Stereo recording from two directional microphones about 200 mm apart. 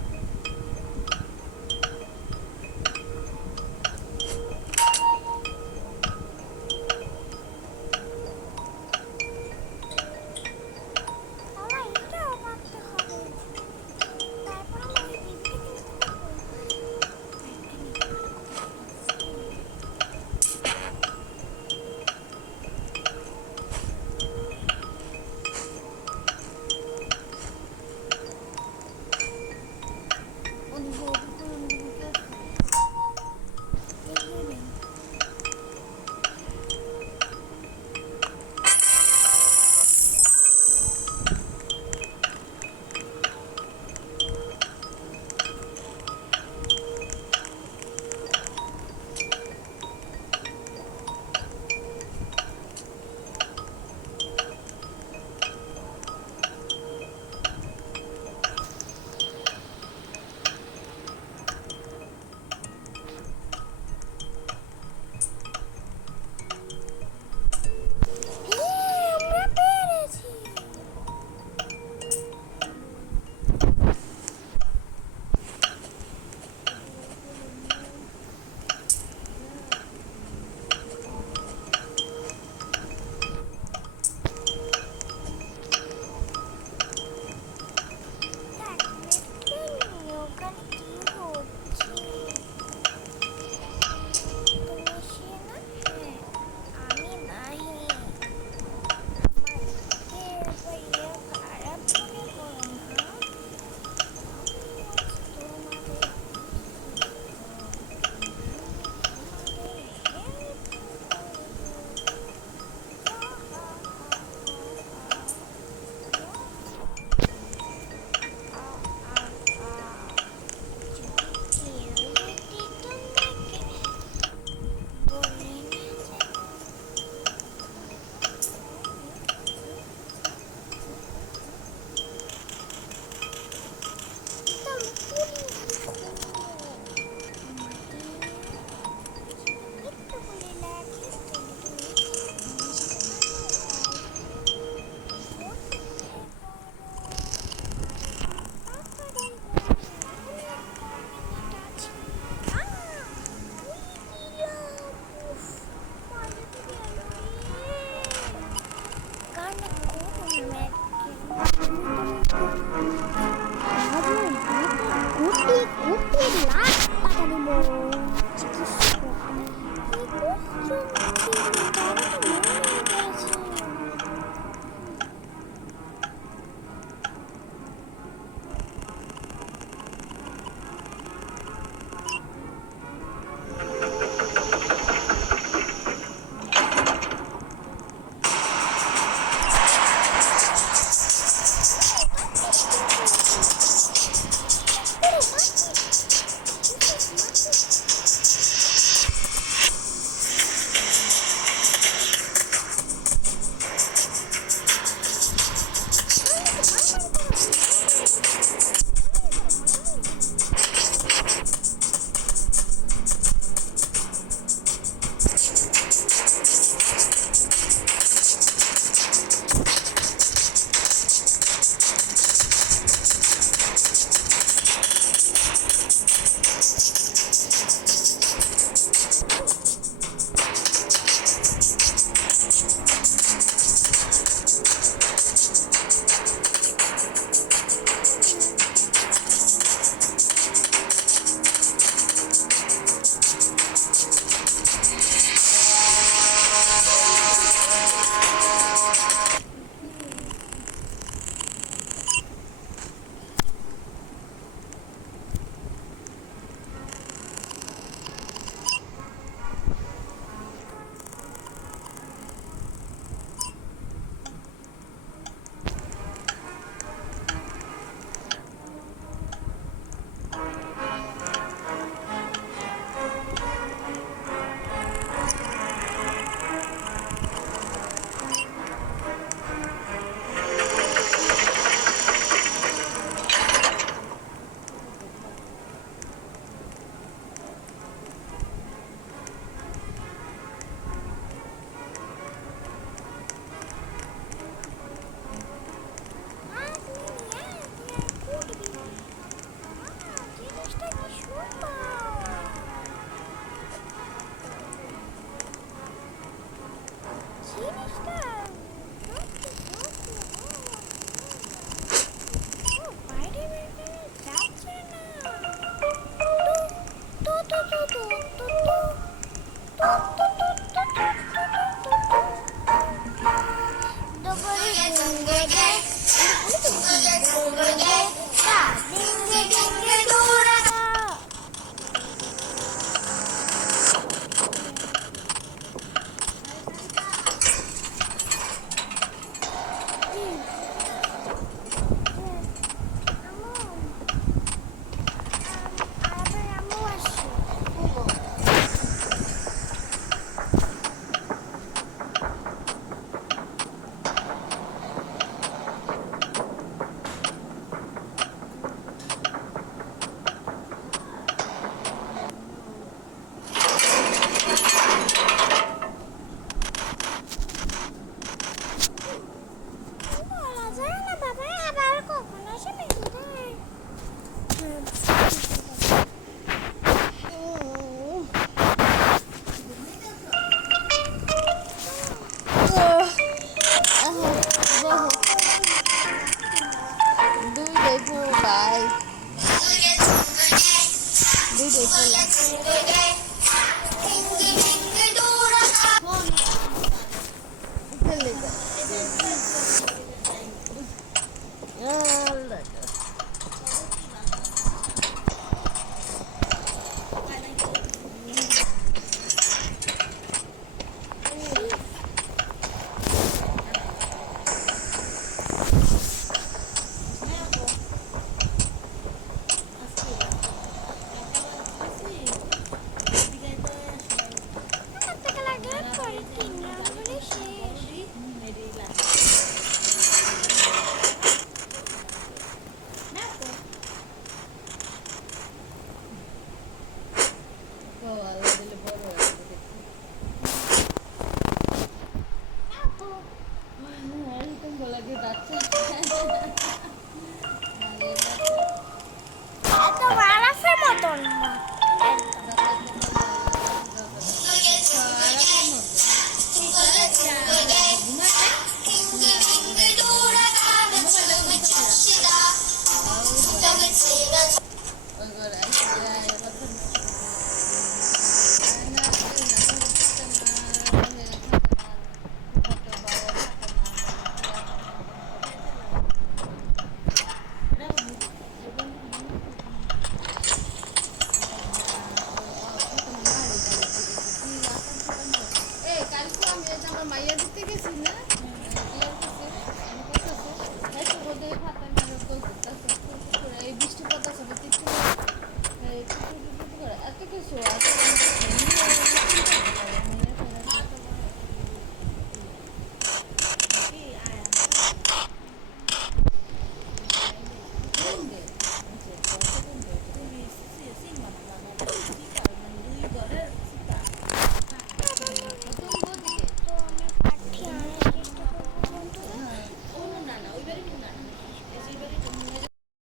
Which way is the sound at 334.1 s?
25° right (ahead or behind).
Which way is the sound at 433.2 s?
30° right (ahead or behind).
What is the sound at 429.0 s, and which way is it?
Cutlery, 30° right (ahead or behind).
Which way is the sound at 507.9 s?
25° right (ahead or behind).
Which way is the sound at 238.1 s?
20° right (ahead or behind).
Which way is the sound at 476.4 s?
30° right (ahead or behind).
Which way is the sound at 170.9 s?
30° right (ahead or behind).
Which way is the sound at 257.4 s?
25° right (ahead or behind).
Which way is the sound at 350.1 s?
45° right (ahead or behind).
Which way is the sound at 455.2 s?
30° right (ahead or behind).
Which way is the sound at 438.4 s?
30° right (ahead or behind).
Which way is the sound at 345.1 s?
45° right (ahead or behind).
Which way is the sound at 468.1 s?
40° right (ahead or behind).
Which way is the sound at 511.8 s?
35° right (ahead or behind).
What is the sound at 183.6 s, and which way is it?
Engine, 30° right (ahead or behind).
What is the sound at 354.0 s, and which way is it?
Tick-tock, 45° right (ahead or behind).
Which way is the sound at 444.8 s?
45° right (ahead or behind).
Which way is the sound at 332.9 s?
25° right (ahead or behind).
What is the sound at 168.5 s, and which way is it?
Vehicle, 35° right (ahead or behind).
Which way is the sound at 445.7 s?
30° right (ahead or behind).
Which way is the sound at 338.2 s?
45° right (ahead or behind).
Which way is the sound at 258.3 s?
25° right (ahead or behind).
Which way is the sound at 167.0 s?
15° left (ahead or behind).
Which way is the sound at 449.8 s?
15° left (ahead or behind).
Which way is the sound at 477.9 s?
45° right (ahead or behind).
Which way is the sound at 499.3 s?
50° right (ahead or behind).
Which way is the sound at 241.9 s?
20° right (ahead or behind).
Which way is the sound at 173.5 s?
30° right (ahead or behind).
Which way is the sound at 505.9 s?
25° right (ahead or behind).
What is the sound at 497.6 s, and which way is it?
Coin, 50° right (ahead or behind).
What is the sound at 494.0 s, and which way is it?
Tick, 30° right (ahead or behind).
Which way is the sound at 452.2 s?
30° right (ahead or behind).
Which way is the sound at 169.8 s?
30° right (ahead or behind).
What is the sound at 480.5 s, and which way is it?
Clip-clop, 30° right (ahead or behind).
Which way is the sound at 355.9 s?
40° right (ahead or behind).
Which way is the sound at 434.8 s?
30° right (ahead or behind).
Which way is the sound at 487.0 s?
45° right (ahead or behind).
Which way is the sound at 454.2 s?
30° right (ahead or behind).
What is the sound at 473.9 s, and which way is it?
Music, 35° right (ahead or behind).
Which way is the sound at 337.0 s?
40° right (ahead or behind).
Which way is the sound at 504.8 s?
20° right (ahead or behind).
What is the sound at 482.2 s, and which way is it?
Tick-tock, 30° right (ahead or behind).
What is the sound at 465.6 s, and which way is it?
Stir, 35° right (ahead or behind).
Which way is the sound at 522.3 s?
25° right (ahead or behind).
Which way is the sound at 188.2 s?
30° right (ahead or behind).